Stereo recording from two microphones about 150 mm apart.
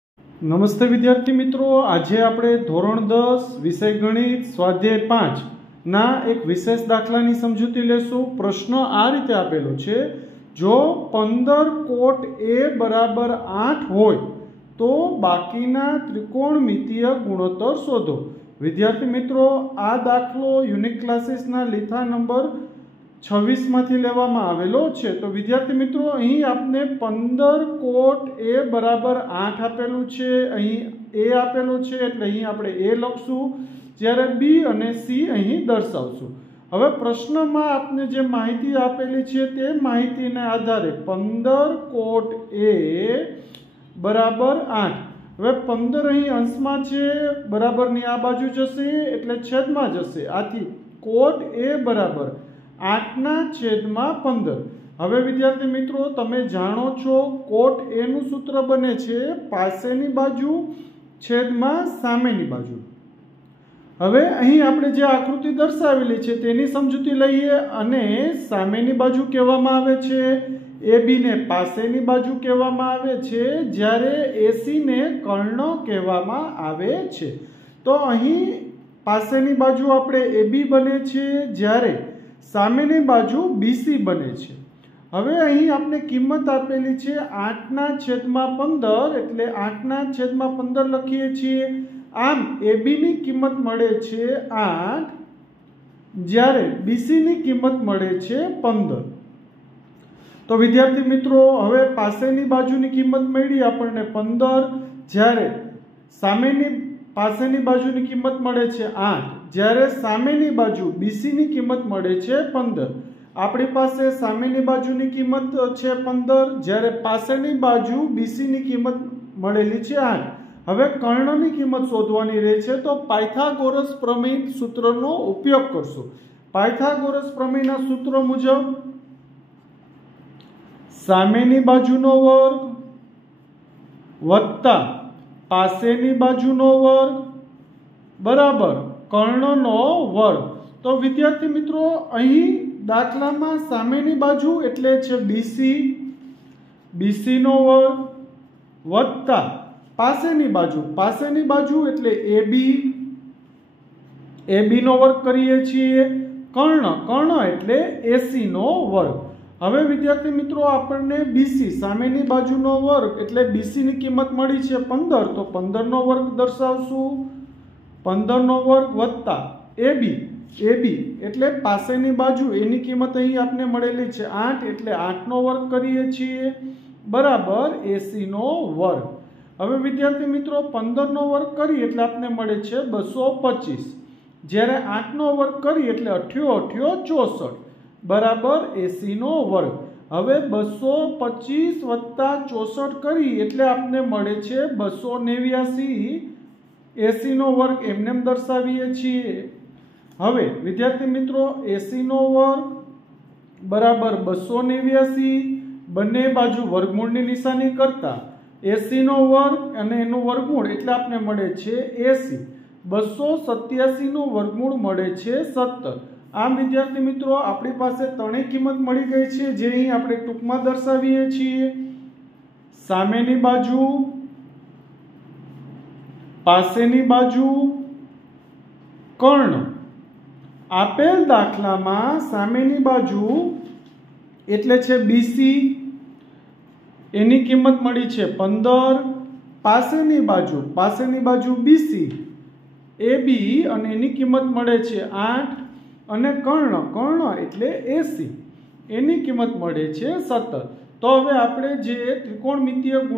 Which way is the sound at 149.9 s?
25° left (ahead or behind).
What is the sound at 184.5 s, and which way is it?
Speech, 10° left (ahead or behind).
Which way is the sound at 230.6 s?
10° left (ahead or behind).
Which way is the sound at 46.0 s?
15° left (ahead or behind).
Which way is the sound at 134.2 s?
5° left (ahead or behind).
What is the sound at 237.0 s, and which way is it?
A woman's voice, 5° left (ahead or behind).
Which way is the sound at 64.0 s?
15° left (ahead or behind).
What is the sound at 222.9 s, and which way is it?
Speech, 5° left (ahead or behind).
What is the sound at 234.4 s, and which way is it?
Speech, 20° left (ahead or behind).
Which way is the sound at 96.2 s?
15° left (ahead or behind).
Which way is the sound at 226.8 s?
5° left (ahead or behind).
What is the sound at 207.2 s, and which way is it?
A man's voice, 15° left (ahead or behind).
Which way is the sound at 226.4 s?
5° left (ahead or behind).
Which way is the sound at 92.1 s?
15° left (ahead or behind).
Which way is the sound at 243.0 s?
5° left (ahead or behind).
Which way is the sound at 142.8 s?
30° left (ahead or behind).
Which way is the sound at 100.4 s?
15° left (ahead or behind).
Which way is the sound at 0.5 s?
15° left (ahead or behind).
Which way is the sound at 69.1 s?
5° left (ahead or behind).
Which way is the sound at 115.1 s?
20° left (ahead or behind).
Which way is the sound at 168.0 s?
10° left (ahead or behind).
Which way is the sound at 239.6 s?
20° left (ahead or behind).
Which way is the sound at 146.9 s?
10° left (ahead or behind).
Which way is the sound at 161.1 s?
20° left (ahead or behind).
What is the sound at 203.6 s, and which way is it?
Speech, 15° left (ahead or behind).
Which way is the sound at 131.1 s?
Centre (ahead or behind).